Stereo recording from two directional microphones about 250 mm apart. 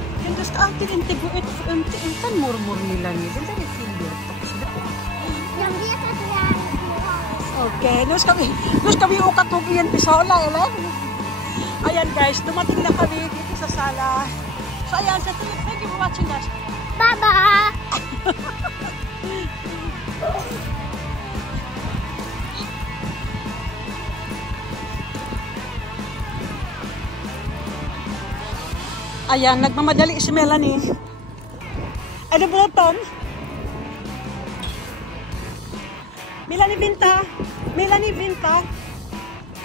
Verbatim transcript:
Yung just ate rin tigo it intan murmur nila ni. Then dari finger tapos dito. Yang dia kaya. Okay, lus kami. Lus kami ukatog yan pisola, elen. Ayan guys, dumating na kami dito sa sala. So ayan, so thank you for watching guys. Bye-bye. Ayan, nagmamadali si Melanie. Ano ba Tom? Melanie Vinta. Melanie Vinta.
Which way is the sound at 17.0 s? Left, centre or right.
Centre.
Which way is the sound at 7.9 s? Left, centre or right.
Left.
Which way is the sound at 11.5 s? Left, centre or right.
Centre.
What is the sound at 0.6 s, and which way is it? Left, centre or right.
Speech, left.